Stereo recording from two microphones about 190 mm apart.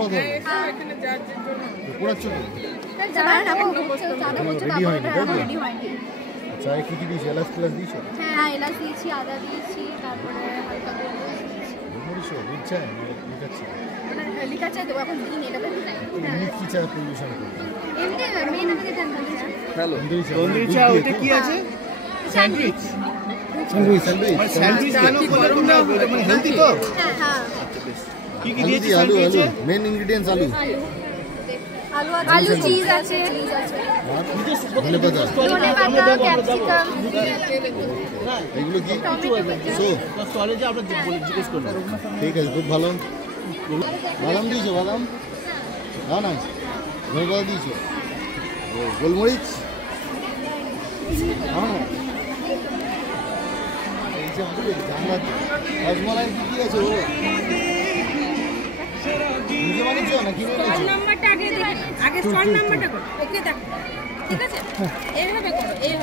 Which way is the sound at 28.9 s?
55° left (ahead or behind).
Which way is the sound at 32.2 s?
15° right (ahead or behind).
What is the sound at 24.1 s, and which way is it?
Speech, 50° right (ahead or behind).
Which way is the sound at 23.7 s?
40° right (ahead or behind).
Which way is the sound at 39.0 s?
15° right (ahead or behind).